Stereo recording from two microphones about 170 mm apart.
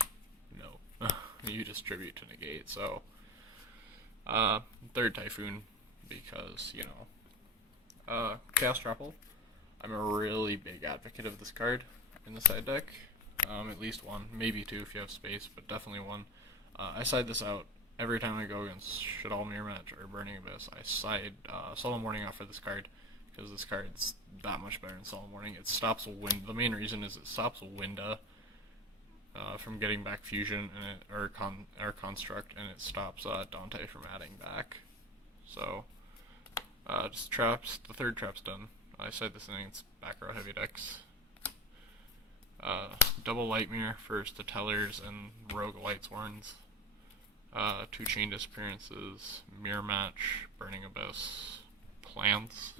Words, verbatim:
no. You distribute to negate, so uh, third Typhoon, because, you know, uh, Chaos Trample. I'm a really big advocate of this card in the side deck, um, at least one, maybe two if you have space, but definitely one. Uh, I side this out every time I go against Shaddoll Mirror Match or Burning Abyss. I side uh, Solemn Warning out for this card, because this card's that much better than Solemn Warning. It stops Wind. The main reason is it stops Winda uh, from getting back Fusion and it, or con or Construct, and it stops uh, Dante from adding back. So, uh, just traps. The third trap's done. I side this in against back row heavy decks. Uh, double Lightmere for Stellars and Rogue Lightsworns. Uh, two Chain Disappearances, Mirror Match, Burning Abyss, Plants.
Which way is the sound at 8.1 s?
15° right (ahead or behind).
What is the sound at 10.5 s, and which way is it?
Speech, 25° left (ahead or behind).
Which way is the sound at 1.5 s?
10° right (ahead or behind).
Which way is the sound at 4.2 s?
15° right (ahead or behind).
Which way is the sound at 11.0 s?
20° right (ahead or behind).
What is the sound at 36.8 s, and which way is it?
Speech, 10° right (ahead or behind).